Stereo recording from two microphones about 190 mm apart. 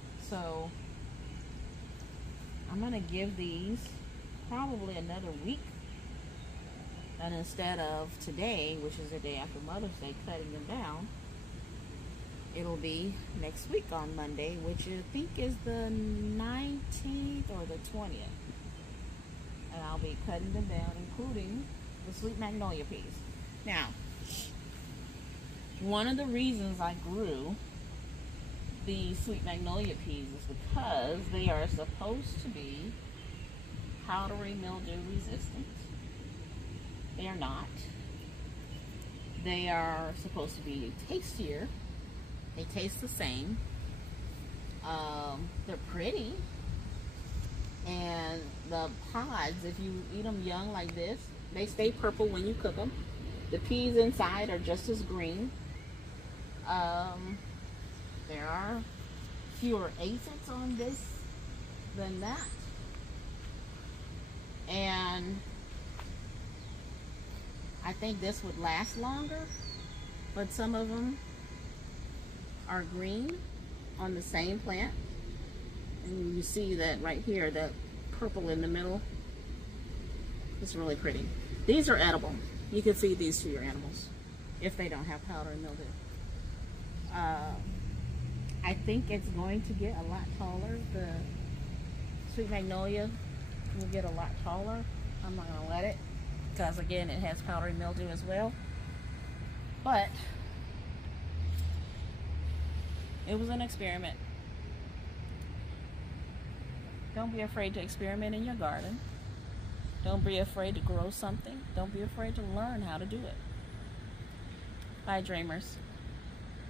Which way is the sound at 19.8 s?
10° left (ahead or behind).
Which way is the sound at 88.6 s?
5° right (ahead or behind).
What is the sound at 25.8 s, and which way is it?
Speech, centre (ahead or behind).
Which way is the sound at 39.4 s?
Centre (ahead or behind).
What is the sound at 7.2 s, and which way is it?
Speech, 10° left (ahead or behind).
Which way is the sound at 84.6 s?
10° right (ahead or behind).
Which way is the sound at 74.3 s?
10° right (ahead or behind).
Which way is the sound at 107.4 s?
Centre (ahead or behind).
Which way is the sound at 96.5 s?
Centre (ahead or behind).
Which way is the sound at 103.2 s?
5° right (ahead or behind).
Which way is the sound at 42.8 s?
5° right (ahead or behind).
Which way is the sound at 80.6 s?
10° right (ahead or behind).